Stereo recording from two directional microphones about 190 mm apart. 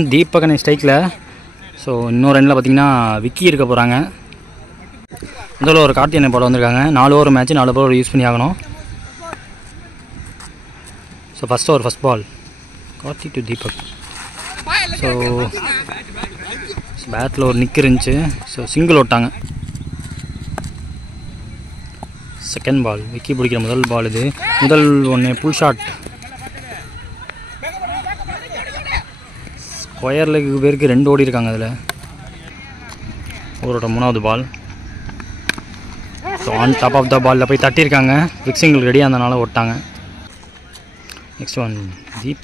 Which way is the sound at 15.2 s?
20° left (ahead or behind).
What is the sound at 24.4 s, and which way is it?
Speech, 15° right (ahead or behind).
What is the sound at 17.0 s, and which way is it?
A man's voice, centre (ahead or behind).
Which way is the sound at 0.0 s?
Centre (ahead or behind).